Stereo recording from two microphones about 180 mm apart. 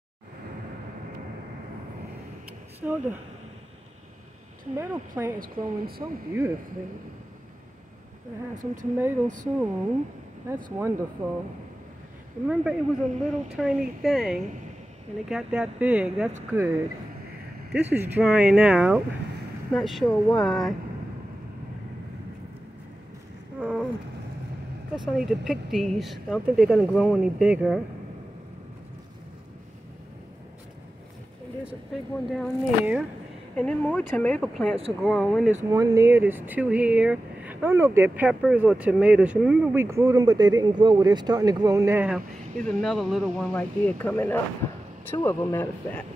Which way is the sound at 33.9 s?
5° left (ahead or behind).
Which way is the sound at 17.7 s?
10° right (ahead or behind).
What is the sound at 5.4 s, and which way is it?
Speech, 55° right (ahead or behind).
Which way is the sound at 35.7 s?
20° right (ahead or behind).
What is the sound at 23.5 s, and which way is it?
Roaring cats, 10° right (ahead or behind).